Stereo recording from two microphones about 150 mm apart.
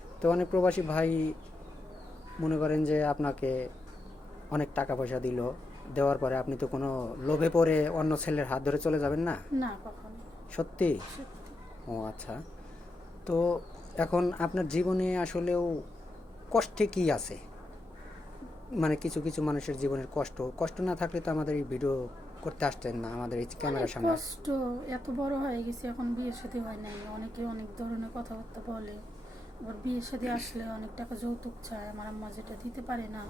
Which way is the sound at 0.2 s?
5° left (ahead or behind).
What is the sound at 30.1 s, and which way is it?
Speech, 15° right (ahead or behind).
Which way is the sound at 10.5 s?
10° left (ahead or behind).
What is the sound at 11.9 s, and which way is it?
Speech, 10° left (ahead or behind).